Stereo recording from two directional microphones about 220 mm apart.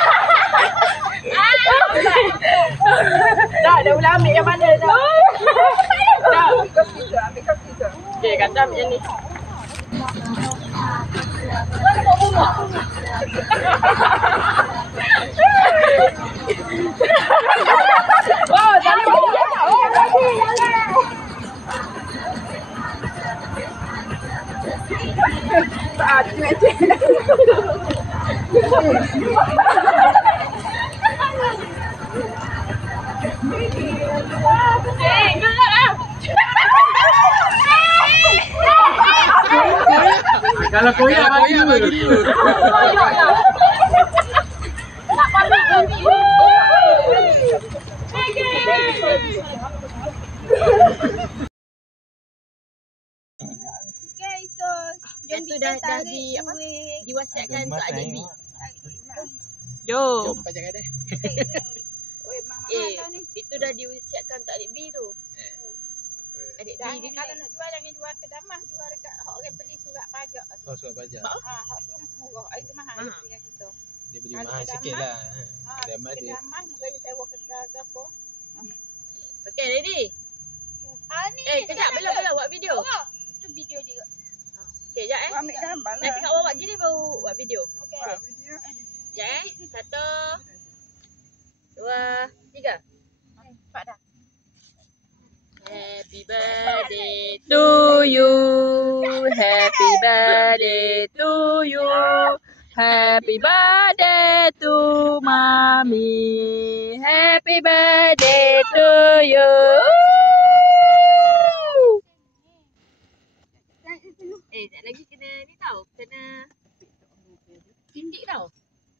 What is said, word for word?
Dah, dah boleh ambil yang mana dah. Dah. Ambil kaki ke? Okey, kata ambil yang ni. Nampak bunga? Oh, jangan bunga. Oh, lagi, jangan. Tak, cik-cik. Eh, gelap lah. Kalau koyak bagi bagi tu. Nak pandang bagi. Okay, so jom tu dah dah di apa? Diwasiatkan untuk adik B. Jom. Jom pajak ada. Eh, itu dah diwasiatkan untuk adik B tu. Adik B ni kalau nak jual jangan jual ke Damah, jual dekat hak orang beli surat pajak. Oh, surat pajak. Ha, hak tu murah, itu mahal dengan kita. Dia beli mahal sikitlah. Ha, Damah dia. Damah mungkin sewa kedai ke apa. Okey, ready? Ha ni. Eh, kejap belum belum buat video. Tu video dia. Ha. Okey, jap eh. Ambil gambar lah. Nanti kat bawah gini baru buat video. Okey. Buat video. Jap eh. Satu. Dua, tiga. Empat dah. Happy birthday to you. Happy birthday to you. Happy birthday to Mommy. Happy birthday to you. Eh, tak lagi kena ni tau. Kena tindik tau.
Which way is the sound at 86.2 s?
50° right (ahead or behind).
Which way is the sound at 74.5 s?
30° right (ahead or behind).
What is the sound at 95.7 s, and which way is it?
Bleat, 50° right (ahead or behind).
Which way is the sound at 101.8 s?
10° right (ahead or behind).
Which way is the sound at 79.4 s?
50° right (ahead or behind).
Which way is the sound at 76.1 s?
10° left (ahead or behind).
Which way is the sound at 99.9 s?
15° left (ahead or behind).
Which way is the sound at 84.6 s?
50° right (ahead or behind).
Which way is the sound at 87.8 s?
10° right (ahead or behind).